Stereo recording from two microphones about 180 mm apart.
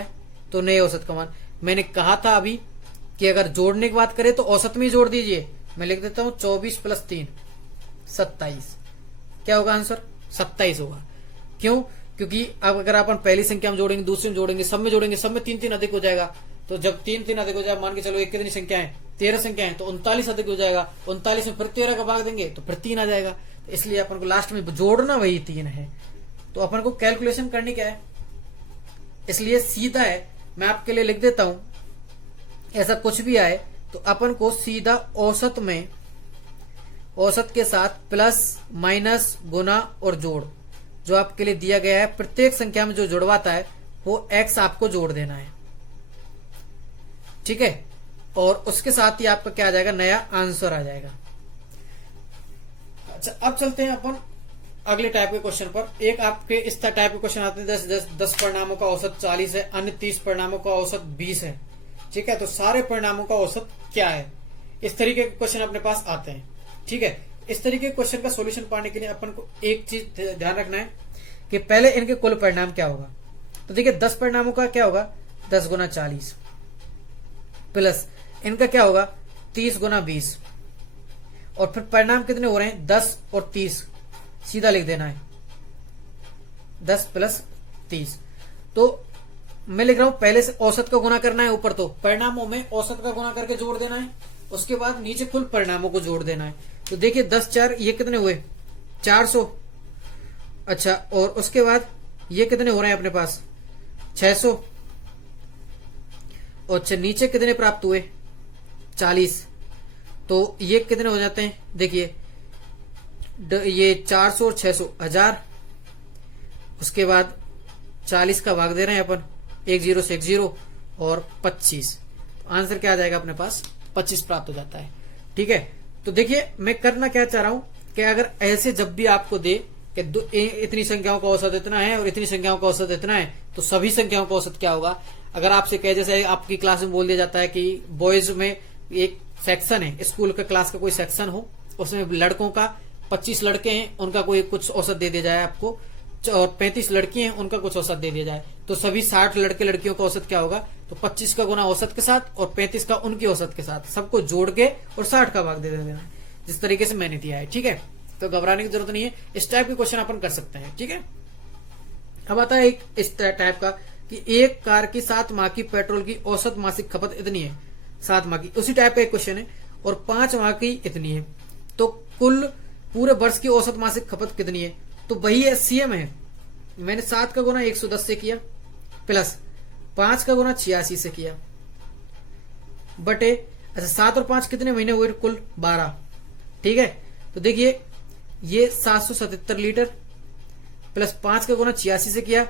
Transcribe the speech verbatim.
तो नए औसत का मान। मैंने कहा था अभी कि अगर जोड़ने की बात करें तो औसत में जोड़ दीजिए। मैं लिख देता हूं चौबीस प्लस तीन सत्ताईस। क्या होगा आंसर? सत्ताईस होगा। क्यों? क्योंकि अब अगर अपन पहली संख्या में जोड़ेंगे, दूसरे में जोड़ेंगे, सब में जोड़ेंगे, सब में तीन तीन अधिक हो जाएगा। तो जब तीन तीन अधिक हो जाए, मान के चलो एक कितनी संख्या है? तेरह संख्या है, तो उनतालीस अधिक हो जाएगा। उनतालीस में फिर तेरह का भाग देंगे तो फिर तीन आ जाएगा। तो इसलिए अपन को लास्ट में जोड़ना वही तीन है। तो अपन को कैलकुलेशन करनी क्या है, इसलिए सीधा है। मैं आपके लिए लिख देता हूं, ऐसा कुछ भी आए तो अपन को सीधा औसत में, औसत के साथ प्लस माइनस गुना और जोड़ जो आपके लिए दिया गया है, प्रत्येक संख्या में जो जुड़वाता है वो एक्स आपको जोड़ देना है। ठीक है, और उसके साथ ही आपका क्या आ जाएगा? नया आंसर आ जाएगा। अच्छा, अब चलते हैं अपन अगले टाइप के क्वेश्चन पर। एक आपके इस टाइप के क्वेश्चन आते हैं, दस दस दस परिणामों का औसत चालीस है, अन्य तीस परिणामों का औसत बीस है। ठीक है, तो सारे परिणामों का औसत क्या है? इस तरीके के क्वेश्चन अपने पास आते हैं। ठीक है, इस तरीके के क्वेश्चन का सॉल्यूशन पाने के लिए अपन को एक चीज ध्यान रखना है कि पहले इनके कुल परिणाम क्या होगा। तो देखिए, दस परिणामों का क्या होगा? दस गुना चालीस प्लस इनका क्या होगा? तीस गुना बीस। और फिर परिणाम कितने हो रहे हैं? दस और तीस। सीधा लिख देना है दस प्लस तीस। तो मैं लिख रहा हूं, पहले से औसत का गुना करना है ऊपर, तो परिणामों में औसत का गुना करके जोड़ देना है। उसके बाद नीचे कुल परिणामों को जोड़ देना है। तो देखिए, दस चार ये कितने हुए? चार सौ। अच्छा, और उसके बाद ये कितने हो रहे हैं अपने पास? छह सौ। और अच्छा, नीचे कितने प्राप्त हुए? चालीस। तो ये कितने हो जाते हैं? देखिए, ये चार सौ और छह सौ हजार। उसके बाद चालीस का भाग दे रहे हैं अपन, एक जीरो से एक जीरो और पच्चीस। तो आंसर क्या आ जाएगा अपने पास? पच्चीस प्राप्त हो जाता है। ठीक है, तो देखिए मैं करना क्या चाह रहा हूं कि अगर ऐसे जब भी आपको दे कि इतनी संख्याओं का औसत इतना है और इतनी संख्याओं का औसत इतना है, तो सभी संख्याओं का औसत क्या होगा? अगर आपसे कहे, जैसे आपकी क्लास में बोल दिया जाता है कि बॉयज में एक सेक्शन है, स्कूल का क्लास का कोई सेक्शन हो, उसमें लड़कों का पच्चीस लड़के हैं, उनका कोई कुछ औसत दे दिया जाए आपको, और पैंतीस लड़की हैं, उनका कुछ औसत दे दिया जाए, तो सभी साठ लड़के लड़कियों का औसत क्या होगा? तो पच्चीस का गुना औसत के साथ और पैंतीस का उनकी औसत के साथ, सबको जोड़ के और साठ का भाग दे देना है, जिस तरीके से मैंने दिया है। ठीक है, तो घबराने की जरूरत नहीं है, इस टाइप के क्वेश्चन अपन कर सकते हैं। ठीक है, अब आता है एक इस टाइप का कि एक कार की सात माह की पेट्रोल की औसत मासिक खपत इतनी है, सात माह की, उसी टाइप का एक क्वेश्चन है, और पांच माह की इतनी है, तो कुल पूरे वर्ष की औसत मासिक खपत कितनी है? तो वही है, सीएम है। मैंने सात का गुना एक सौ दस से किया, प्लस पांच का गुना छियासी से किया, बटे अच्छा सात और पांच कितने महीने हुए? कुल बारह। ठीक है, तो देखिए ये सात सौ सतहत्तर लीटर प्लस पांच का गुना छियासी से किया,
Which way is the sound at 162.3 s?
60° right (ahead or behind).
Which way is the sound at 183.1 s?
60° right (ahead or behind).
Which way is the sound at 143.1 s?
35° right (ahead or behind).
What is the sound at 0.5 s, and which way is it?
Speech, 60° right (ahead or behind).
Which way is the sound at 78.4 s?
60° right (ahead or behind).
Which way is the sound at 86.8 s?
60° right (ahead or behind).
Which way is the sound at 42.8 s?
60° right (ahead or behind).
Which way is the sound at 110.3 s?
55° right (ahead or behind).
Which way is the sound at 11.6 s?
60° right (ahead or behind).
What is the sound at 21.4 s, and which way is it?
Speech, 30° right (ahead or behind).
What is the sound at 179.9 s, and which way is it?
Speech, 55° right (ahead or behind).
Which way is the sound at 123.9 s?
40° right (ahead or behind).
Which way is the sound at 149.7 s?
55° right (ahead or behind).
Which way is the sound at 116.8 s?
55° right (ahead or behind).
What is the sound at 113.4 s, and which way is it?
Speech, 55° right (ahead or behind).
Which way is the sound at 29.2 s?
60° right (ahead or behind).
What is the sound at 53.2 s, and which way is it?
Speech, 45° right (ahead or behind).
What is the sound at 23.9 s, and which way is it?
Speech, 55° right (ahead or behind).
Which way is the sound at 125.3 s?
50° right (ahead or behind).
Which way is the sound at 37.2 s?
60° right (ahead or behind).